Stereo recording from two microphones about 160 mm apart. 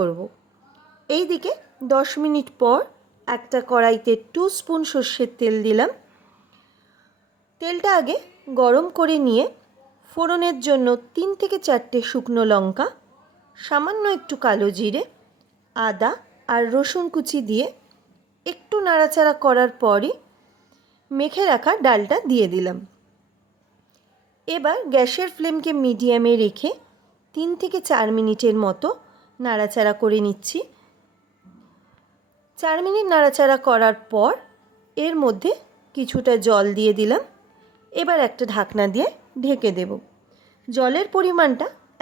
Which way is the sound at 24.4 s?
25° right (ahead or behind).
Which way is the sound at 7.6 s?
20° right (ahead or behind).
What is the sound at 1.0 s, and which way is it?
A woman's voice, 20° right (ahead or behind).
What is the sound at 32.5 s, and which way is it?
A woman's voice, 25° right (ahead or behind).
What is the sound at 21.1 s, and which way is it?
Speech, 25° right (ahead or behind).